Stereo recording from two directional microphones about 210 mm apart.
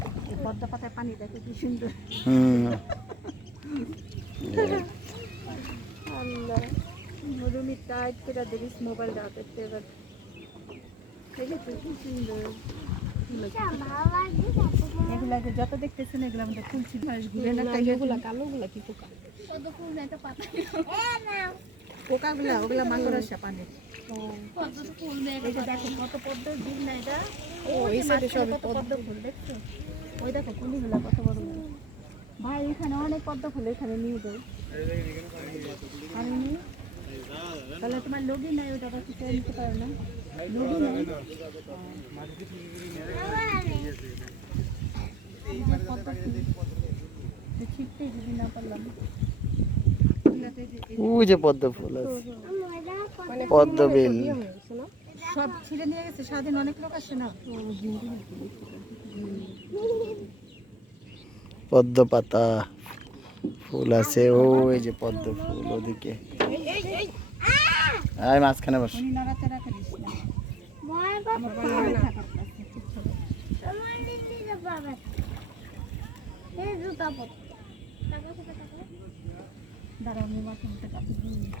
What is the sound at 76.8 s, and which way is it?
Speech, 50° right (ahead or behind).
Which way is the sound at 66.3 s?
40° right (ahead or behind).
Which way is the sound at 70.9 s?
40° right (ahead or behind).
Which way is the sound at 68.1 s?
5° right (ahead or behind).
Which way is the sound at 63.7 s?
Centre (ahead or behind).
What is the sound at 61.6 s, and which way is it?
Speech, centre (ahead or behind).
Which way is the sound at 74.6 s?
55° right (ahead or behind).